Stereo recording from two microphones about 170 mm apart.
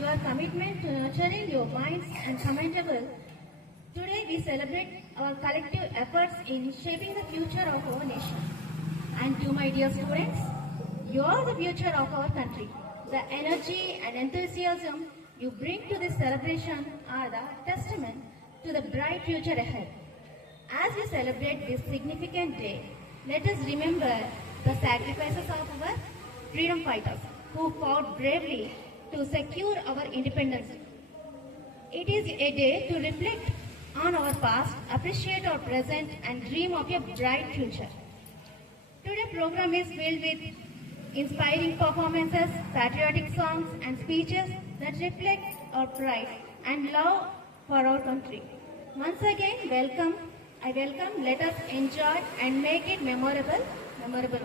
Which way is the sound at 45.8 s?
55° right (ahead or behind).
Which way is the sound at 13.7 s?
60° right (ahead or behind).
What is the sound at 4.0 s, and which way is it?
A woman's voice, 70° right (ahead or behind).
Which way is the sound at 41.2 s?
55° right (ahead or behind).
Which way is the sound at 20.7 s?
65° right (ahead or behind).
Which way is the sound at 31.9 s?
55° right (ahead or behind).